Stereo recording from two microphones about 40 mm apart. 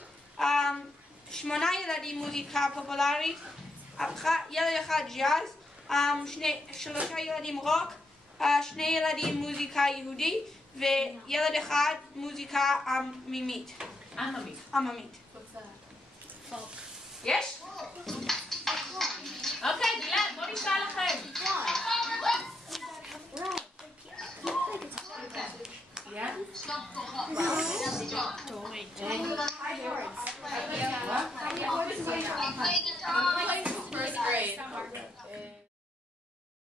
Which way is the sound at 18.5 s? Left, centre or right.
Centre.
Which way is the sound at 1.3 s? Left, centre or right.
Centre.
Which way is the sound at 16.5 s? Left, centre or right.
Centre.